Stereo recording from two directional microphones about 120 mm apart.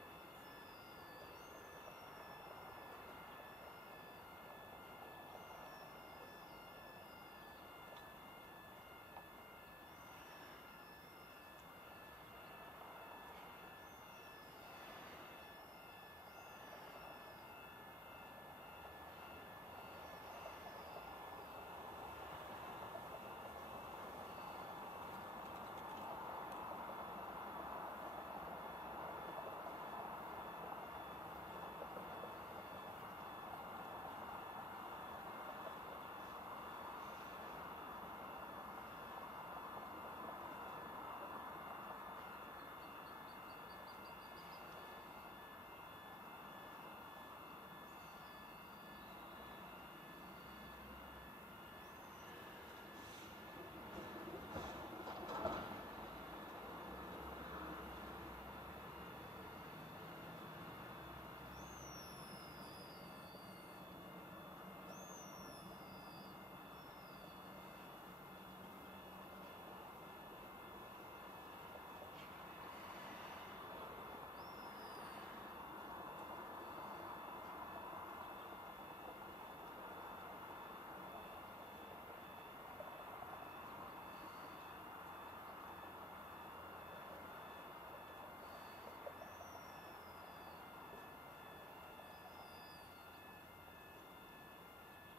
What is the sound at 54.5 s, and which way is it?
Train, 35° right (ahead or behind).